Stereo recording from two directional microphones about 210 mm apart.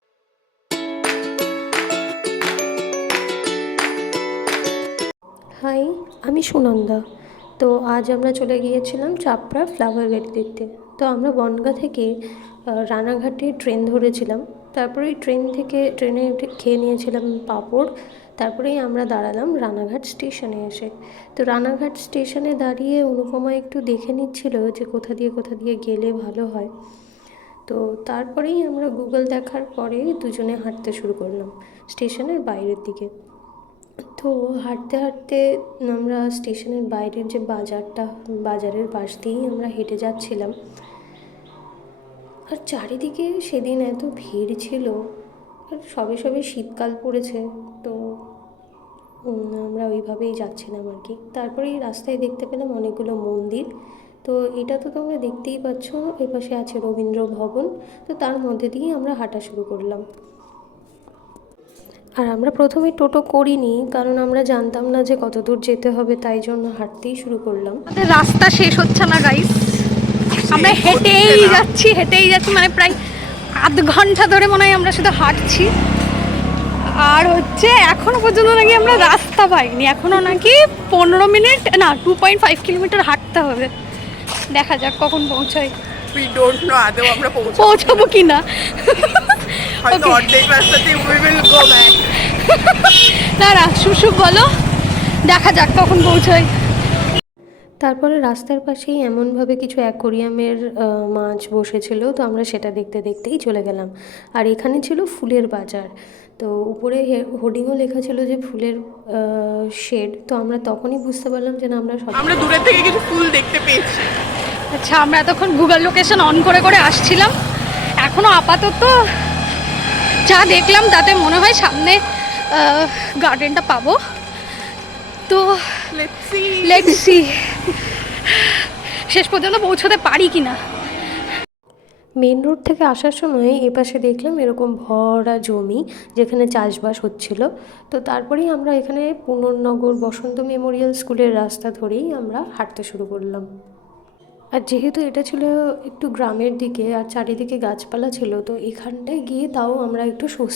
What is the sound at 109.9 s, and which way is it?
A woman's voice, 40° left (ahead or behind).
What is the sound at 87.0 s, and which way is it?
Speech, centre (ahead or behind).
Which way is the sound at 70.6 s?
Centre (ahead or behind).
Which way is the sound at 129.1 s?
Centre (ahead or behind).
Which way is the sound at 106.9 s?
40° left (ahead or behind).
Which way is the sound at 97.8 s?
50° left (ahead or behind).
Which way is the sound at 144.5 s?
45° left (ahead or behind).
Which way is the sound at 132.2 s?
45° left (ahead or behind).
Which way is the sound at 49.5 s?
35° left (ahead or behind).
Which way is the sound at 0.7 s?
Centre (ahead or behind).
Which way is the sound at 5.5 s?
45° left (ahead or behind).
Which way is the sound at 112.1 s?
20° right (ahead or behind).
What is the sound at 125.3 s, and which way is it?
Speech, centre (ahead or behind).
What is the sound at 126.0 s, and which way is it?
Speech, 15° right (ahead or behind).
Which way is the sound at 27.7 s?
45° left (ahead or behind).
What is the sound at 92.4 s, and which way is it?
Speech, centre (ahead or behind).